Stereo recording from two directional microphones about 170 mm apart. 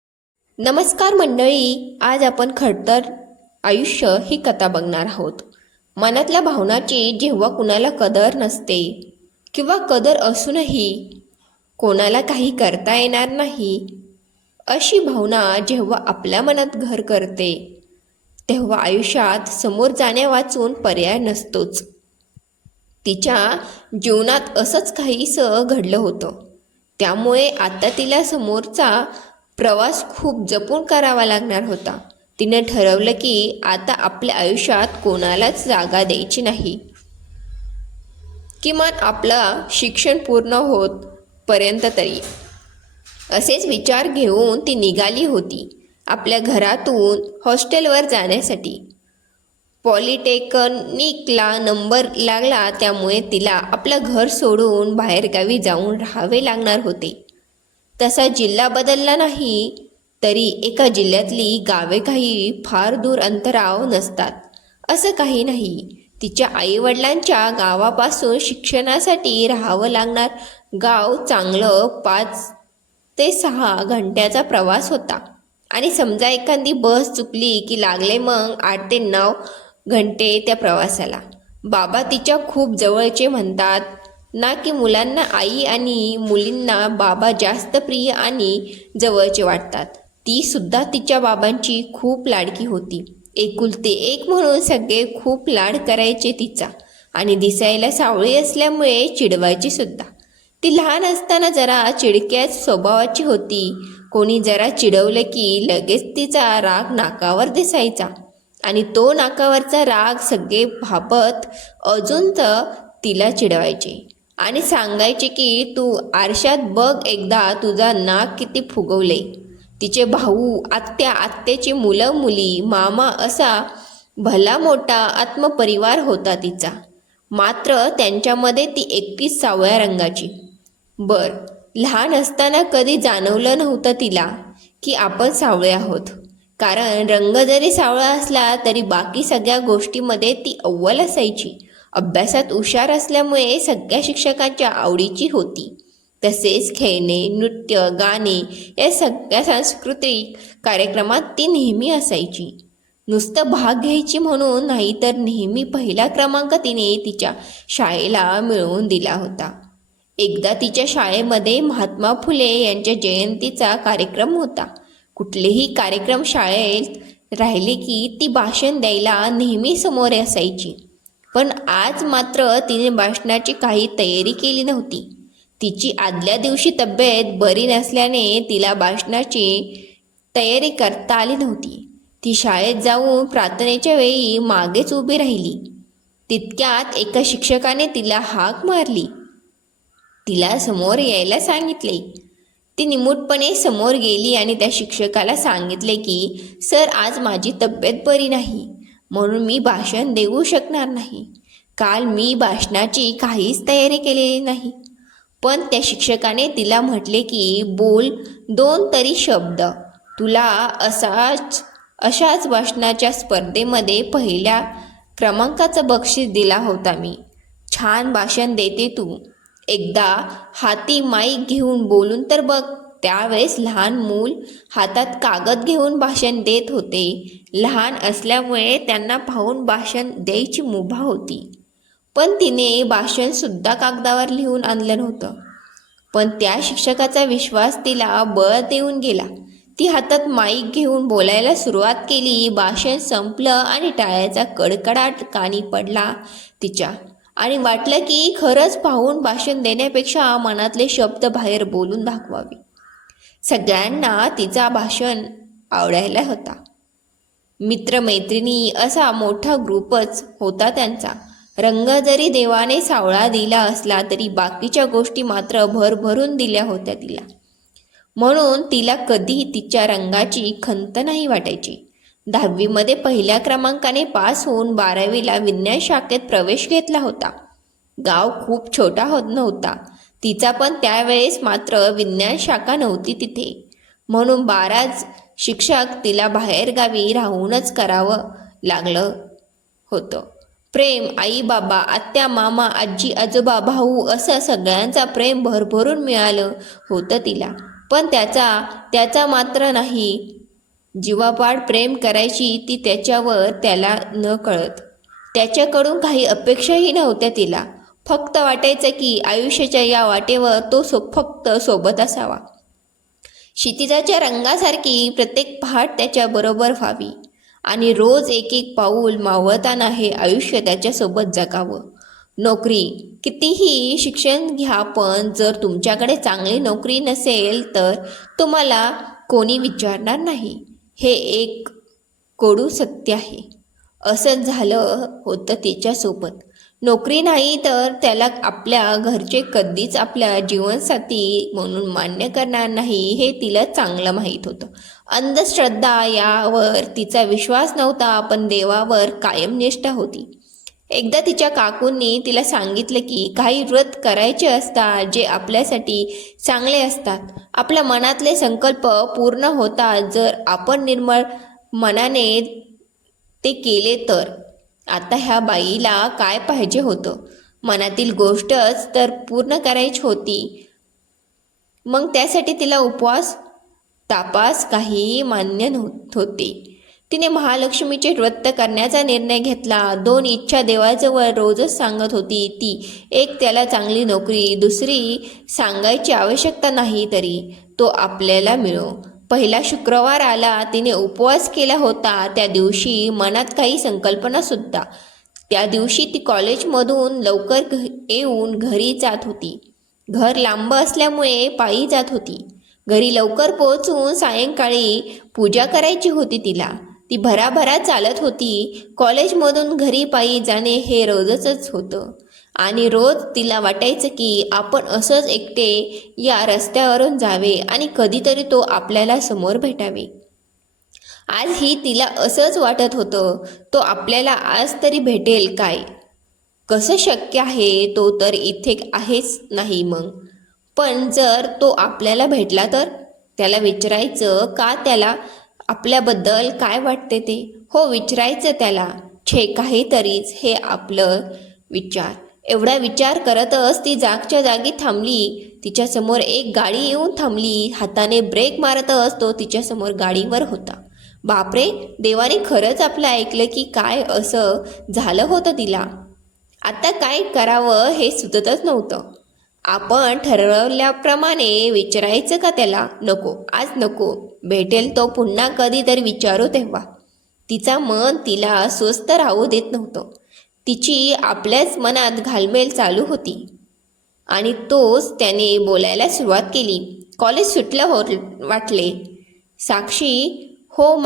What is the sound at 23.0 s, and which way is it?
A woman's voice, 40° right (ahead or behind).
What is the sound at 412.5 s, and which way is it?
A woman's voice, 40° right (ahead or behind).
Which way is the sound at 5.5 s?
20° right (ahead or behind).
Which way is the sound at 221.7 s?
30° right (ahead or behind).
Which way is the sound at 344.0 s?
40° right (ahead or behind).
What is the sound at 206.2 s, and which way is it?
A woman's voice, 40° right (ahead or behind).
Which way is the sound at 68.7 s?
40° right (ahead or behind).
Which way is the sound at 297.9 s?
40° right (ahead or behind).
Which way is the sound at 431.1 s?
35° right (ahead or behind).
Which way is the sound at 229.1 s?
45° right (ahead or behind).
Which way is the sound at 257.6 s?
40° right (ahead or behind).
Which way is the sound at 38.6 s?
45° right (ahead or behind).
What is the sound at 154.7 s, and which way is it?
A woman's voice, 40° right (ahead or behind).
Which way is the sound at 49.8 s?
45° right (ahead or behind).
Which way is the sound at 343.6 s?
40° right (ahead or behind).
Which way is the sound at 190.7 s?
25° right (ahead or behind).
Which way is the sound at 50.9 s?
45° right (ahead or behind).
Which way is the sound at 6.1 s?
30° right (ahead or behind).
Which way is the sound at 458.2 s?
35° right (ahead or behind).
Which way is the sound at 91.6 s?
40° right (ahead or behind).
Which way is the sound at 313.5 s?
35° right (ahead or behind).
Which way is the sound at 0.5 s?
40° right (ahead or behind).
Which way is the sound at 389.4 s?
40° right (ahead or behind).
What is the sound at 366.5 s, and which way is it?
A woman's voice, 35° right (ahead or behind).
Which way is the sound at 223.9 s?
25° right (ahead or behind).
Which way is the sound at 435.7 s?
35° right (ahead or behind).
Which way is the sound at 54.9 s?
45° right (ahead or behind).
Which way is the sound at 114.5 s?
45° right (ahead or behind).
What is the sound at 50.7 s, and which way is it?
A woman's voice, 25° right (ahead or behind).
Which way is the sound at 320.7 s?
40° right (ahead or behind).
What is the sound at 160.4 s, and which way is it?
A woman's voice, 35° right (ahead or behind).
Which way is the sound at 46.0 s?
45° right (ahead or behind).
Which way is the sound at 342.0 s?
40° right (ahead or behind).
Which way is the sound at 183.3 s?
40° right (ahead or behind).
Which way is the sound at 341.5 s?
25° right (ahead or behind).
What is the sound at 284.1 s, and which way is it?
A woman's voice, 30° right (ahead or behind).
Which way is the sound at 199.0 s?
30° right (ahead or behind).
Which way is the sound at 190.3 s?
40° right (ahead or behind).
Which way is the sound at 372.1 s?
40° right (ahead or behind).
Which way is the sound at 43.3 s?
40° right (ahead or behind).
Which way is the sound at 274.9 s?
40° right (ahead or behind).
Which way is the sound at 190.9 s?
40° right (ahead or behind).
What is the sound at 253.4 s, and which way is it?
A woman's voice, 45° right (ahead or behind).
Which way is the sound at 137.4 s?
40° right (ahead or behind).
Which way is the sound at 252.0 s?
40° right (ahead or behind).